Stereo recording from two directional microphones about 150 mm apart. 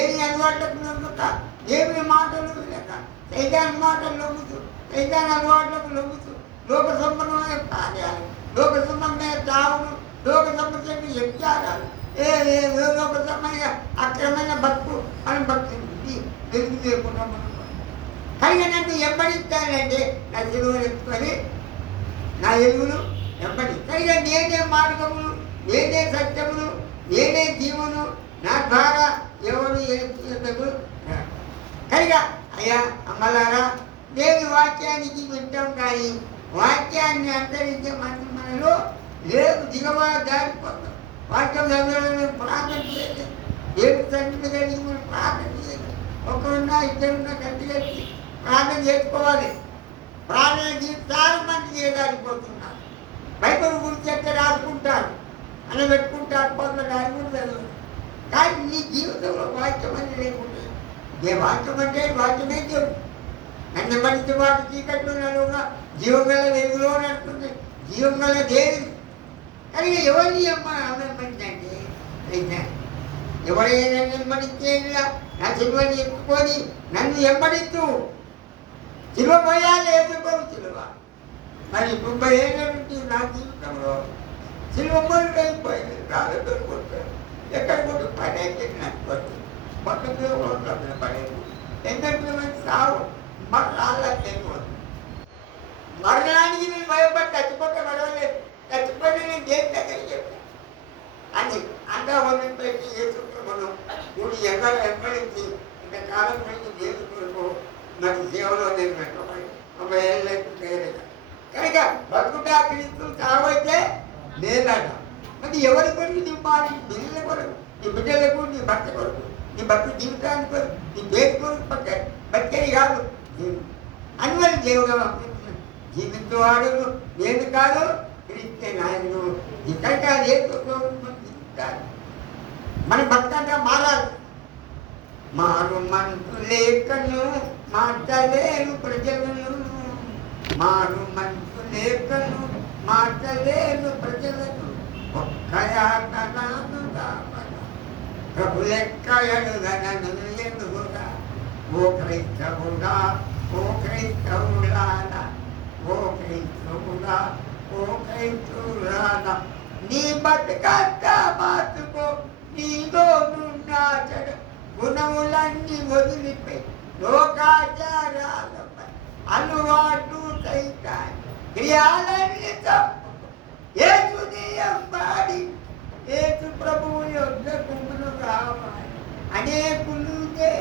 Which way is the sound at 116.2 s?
55° right (ahead or behind).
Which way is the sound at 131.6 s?
55° right (ahead or behind).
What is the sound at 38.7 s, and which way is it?
A man's voice, 55° right (ahead or behind).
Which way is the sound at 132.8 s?
55° right (ahead or behind).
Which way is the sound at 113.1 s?
55° right (ahead or behind).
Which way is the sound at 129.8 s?
55° right (ahead or behind).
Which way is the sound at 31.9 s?
55° right (ahead or behind).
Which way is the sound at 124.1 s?
55° right (ahead or behind).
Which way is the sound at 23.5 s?
55° right (ahead or behind).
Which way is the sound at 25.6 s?
55° right (ahead or behind).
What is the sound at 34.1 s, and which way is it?
A man's voice, 55° right (ahead or behind).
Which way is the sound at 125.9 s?
55° right (ahead or behind).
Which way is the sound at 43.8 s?
55° right (ahead or behind).